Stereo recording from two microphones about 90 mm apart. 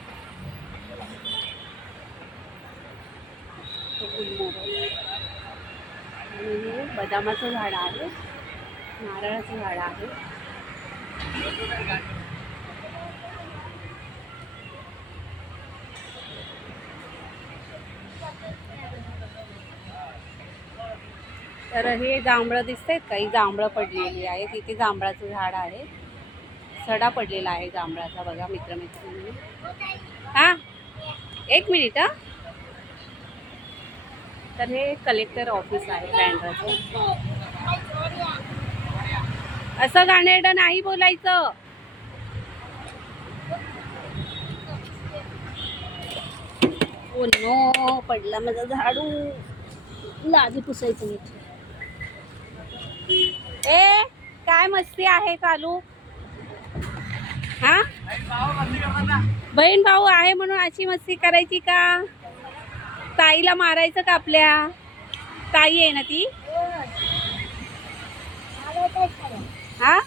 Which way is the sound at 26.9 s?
20° left (ahead or behind).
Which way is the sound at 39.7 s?
30° left (ahead or behind).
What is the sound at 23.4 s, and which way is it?
A woman's voice, 20° left (ahead or behind).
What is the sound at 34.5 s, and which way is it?
Speech, 10° right (ahead or behind).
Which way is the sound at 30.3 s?
20° left (ahead or behind).